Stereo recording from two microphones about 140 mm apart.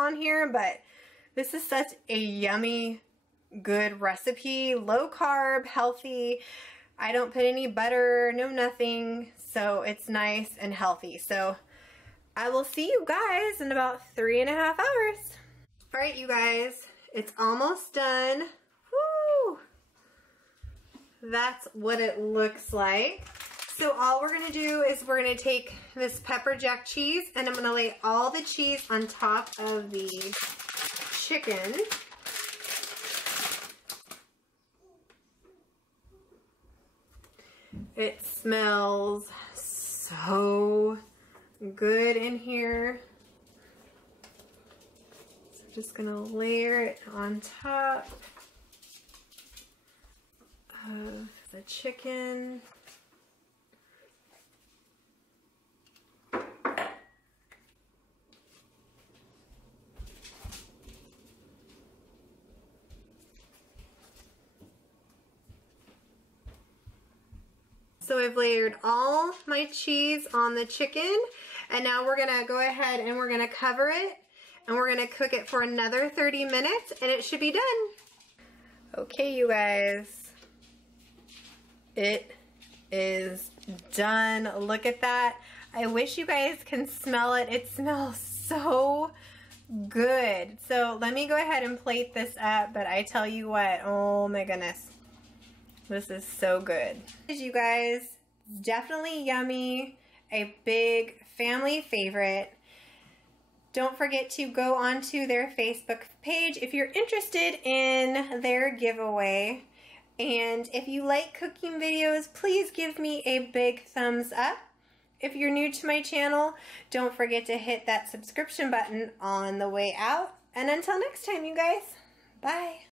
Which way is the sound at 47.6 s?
10° left (ahead or behind).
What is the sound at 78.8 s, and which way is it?
Speech, 5° left (ahead or behind).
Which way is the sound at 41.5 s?
15° left (ahead or behind).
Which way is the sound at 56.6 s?
10° left (ahead or behind).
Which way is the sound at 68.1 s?
10° left (ahead or behind).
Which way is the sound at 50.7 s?
25° left (ahead or behind).